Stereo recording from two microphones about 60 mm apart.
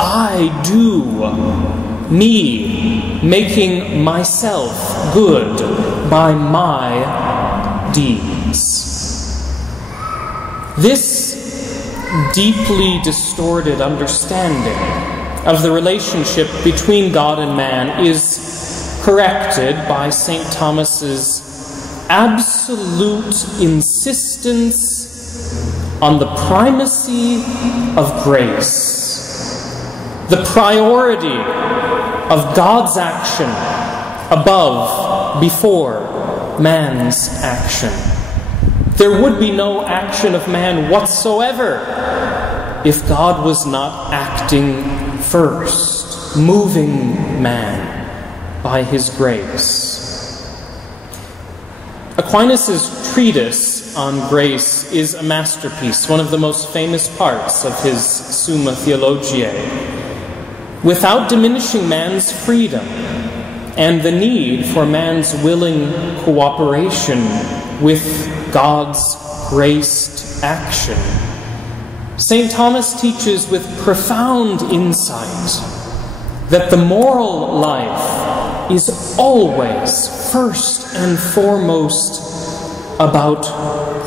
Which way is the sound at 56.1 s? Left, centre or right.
Centre.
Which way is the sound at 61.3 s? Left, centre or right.
Left.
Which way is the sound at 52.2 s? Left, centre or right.
Centre.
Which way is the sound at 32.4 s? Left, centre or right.
Centre.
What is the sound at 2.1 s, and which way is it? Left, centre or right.
A woman's voice, left.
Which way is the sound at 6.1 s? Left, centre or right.
Centre.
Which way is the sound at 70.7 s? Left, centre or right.
Centre.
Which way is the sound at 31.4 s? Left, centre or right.
Centre.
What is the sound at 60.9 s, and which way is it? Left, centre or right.
Speech, centre.